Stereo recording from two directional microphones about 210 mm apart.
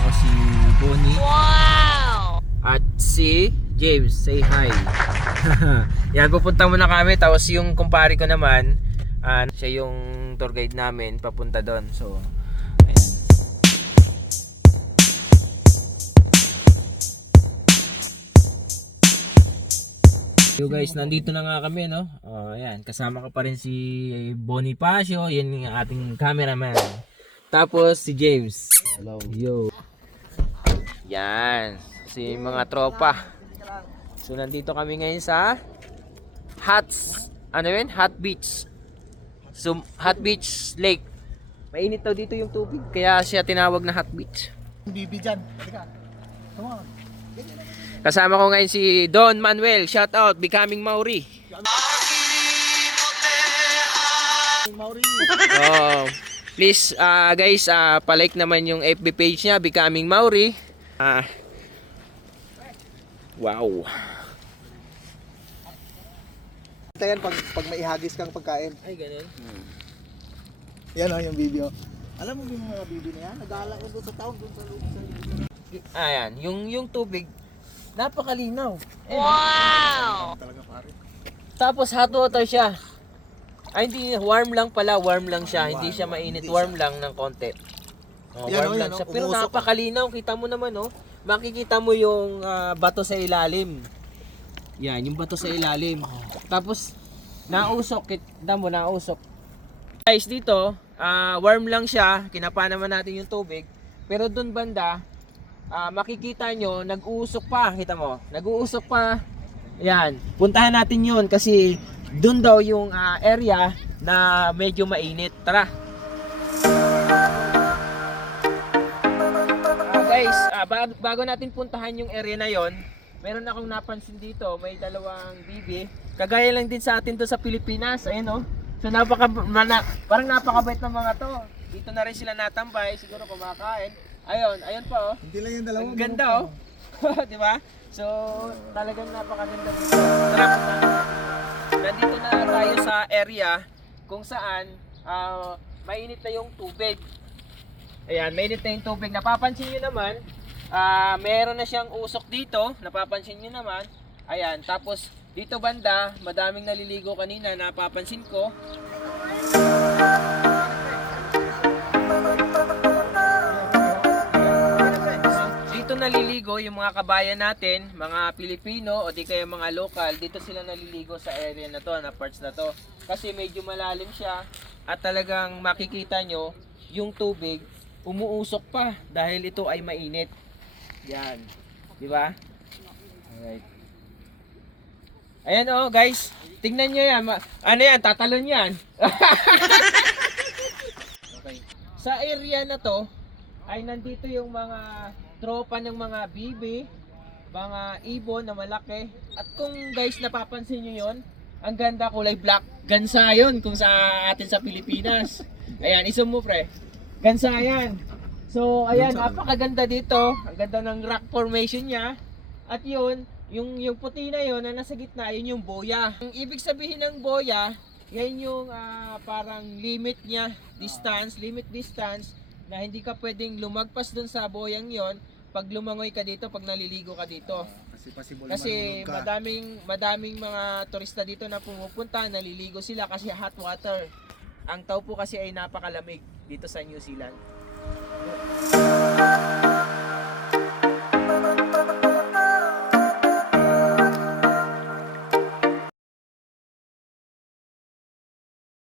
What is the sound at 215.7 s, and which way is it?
Speech, 25° right (ahead or behind).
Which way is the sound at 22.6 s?
20° right (ahead or behind).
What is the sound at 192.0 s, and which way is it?
A man's voice, 25° right (ahead or behind).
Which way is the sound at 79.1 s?
Centre (ahead or behind).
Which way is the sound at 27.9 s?
35° right (ahead or behind).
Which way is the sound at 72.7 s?
5° right (ahead or behind).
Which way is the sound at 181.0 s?
45° left (ahead or behind).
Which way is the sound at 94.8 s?
35° right (ahead or behind).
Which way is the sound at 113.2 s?
25° left (ahead or behind).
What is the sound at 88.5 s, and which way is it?
Speech, 25° right (ahead or behind).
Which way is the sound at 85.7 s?
25° right (ahead or behind).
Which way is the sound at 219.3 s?
15° right (ahead or behind).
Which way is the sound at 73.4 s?
20° right (ahead or behind).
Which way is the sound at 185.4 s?
25° left (ahead or behind).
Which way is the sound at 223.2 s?
20° right (ahead or behind).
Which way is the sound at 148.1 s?
Centre (ahead or behind).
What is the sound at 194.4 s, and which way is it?
A man's voice, 25° right (ahead or behind).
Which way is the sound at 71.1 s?
15° left (ahead or behind).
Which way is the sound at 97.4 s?
30° right (ahead or behind).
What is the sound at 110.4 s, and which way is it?
Speech, 40° left (ahead or behind).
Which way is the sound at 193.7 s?
10° right (ahead or behind).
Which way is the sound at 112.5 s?
25° left (ahead or behind).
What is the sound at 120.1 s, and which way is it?
Speech, 15° right (ahead or behind).